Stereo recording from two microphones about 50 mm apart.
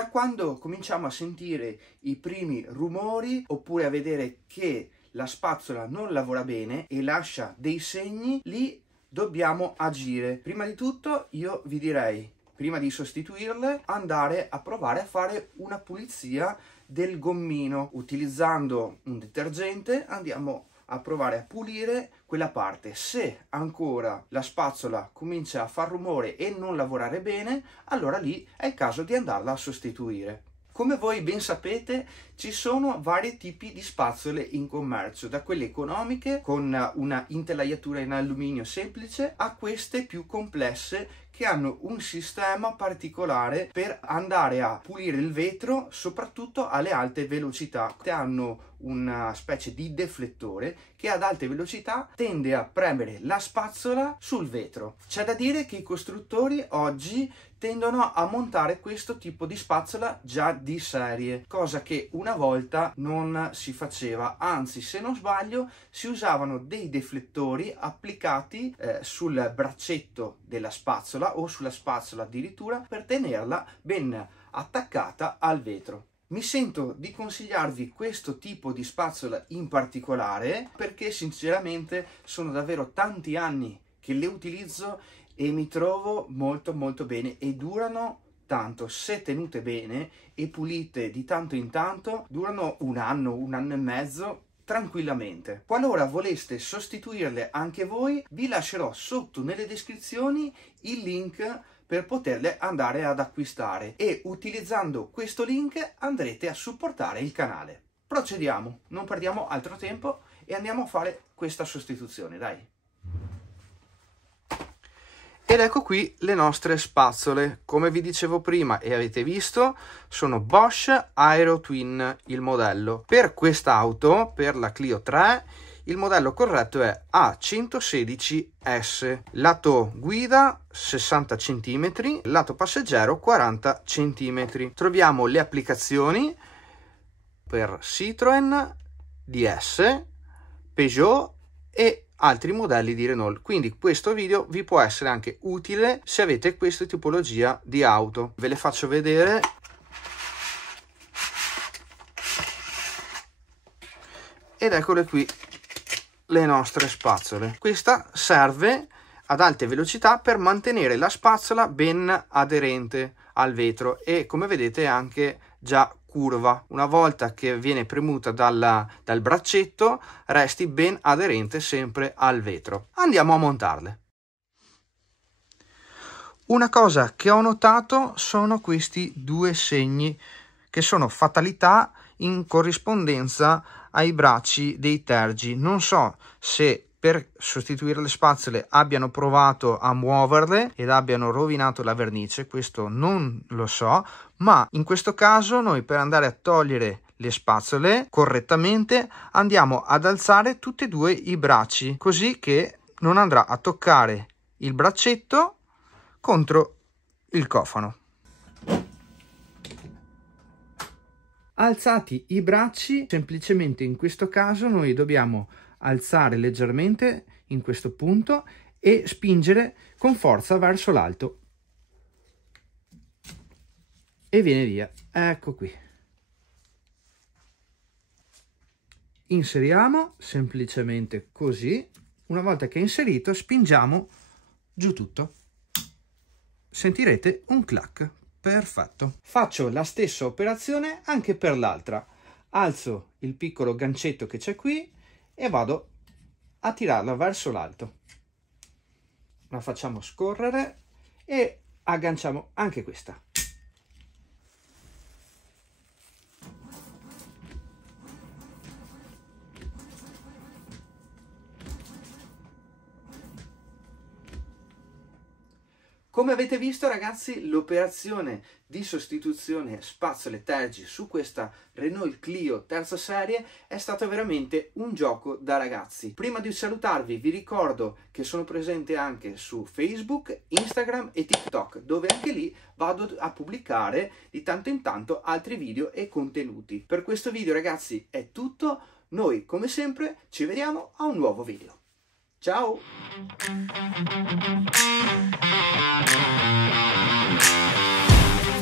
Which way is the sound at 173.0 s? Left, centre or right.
Centre.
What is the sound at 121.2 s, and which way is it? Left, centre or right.
Speech, centre.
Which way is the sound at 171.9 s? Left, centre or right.
Right.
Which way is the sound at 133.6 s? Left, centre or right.
Right.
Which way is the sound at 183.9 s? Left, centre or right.
Left.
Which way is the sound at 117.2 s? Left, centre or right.
Centre.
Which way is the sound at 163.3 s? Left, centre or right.
Centre.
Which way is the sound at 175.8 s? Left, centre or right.
Left.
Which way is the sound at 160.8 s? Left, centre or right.
Centre.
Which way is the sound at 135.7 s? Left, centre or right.
Centre.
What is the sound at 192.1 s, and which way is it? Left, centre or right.
Speech, left.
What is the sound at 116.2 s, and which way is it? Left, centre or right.
Speech, centre.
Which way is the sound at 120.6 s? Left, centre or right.
Centre.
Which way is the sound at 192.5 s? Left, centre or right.
Left.